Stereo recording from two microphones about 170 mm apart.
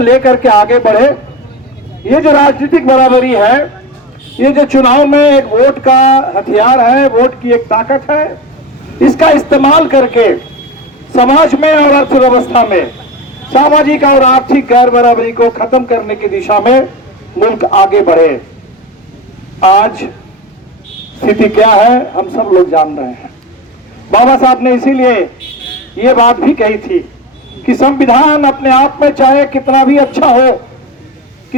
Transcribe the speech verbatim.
लेकर के आगे बढ़े। ये जो राजनीतिक बराबरी है, ये जो चुनाव में एक वोट का हथियार है, वोट की एक ताकत है, इसका इस्तेमाल करके समाज में और अर्थव्यवस्था में सामाजिक और आर्थिक गैर बराबरी को खत्म करने की दिशा में मुल्क आगे बढ़े। आज स्थिति क्या है हम सब लोग जान रहे हैं। बाबा साहब ने इसीलिए ये बात भी कही थी कि संविधान अपने आप में चाहे कितना भी अच्छा हो,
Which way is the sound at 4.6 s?
40° left (ahead or behind).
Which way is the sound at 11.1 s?
40° left (ahead or behind).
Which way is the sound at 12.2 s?
40° left (ahead or behind).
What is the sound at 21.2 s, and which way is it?
A man's voice, 55° left (ahead or behind).